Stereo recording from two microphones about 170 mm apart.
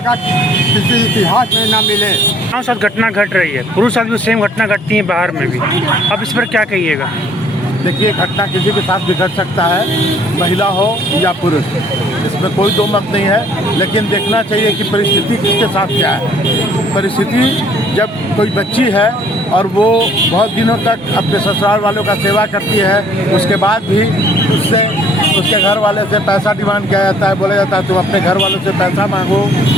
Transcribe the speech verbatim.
किसी इतिहास में ना मिले। हमारे साथ घटना घट रही है, पुरुष साथ भी सेम घटना घटती है बाहर में भी, अब इस पर क्या कहिएगा? देखिए, घटना किसी के साथ भी घट सकता है, महिला हो या पुरुष, इसमें कोई दो मत नहीं है। लेकिन देखना चाहिए कि परिस्थिति किसके साथ क्या है। परिस्थिति जब कोई बच्ची है और वो बहुत दिनों तक अपने ससुराल वालों का सेवा करती है, उसके बाद भी उससे उसके घर वाले से पैसा डिमांड किया जाता है, बोला जाता है तुम अपने घर वालों से पैसा मांगो,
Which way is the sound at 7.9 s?
30° left (ahead or behind).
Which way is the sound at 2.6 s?
Centre (ahead or behind).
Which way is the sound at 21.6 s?
30° left (ahead or behind).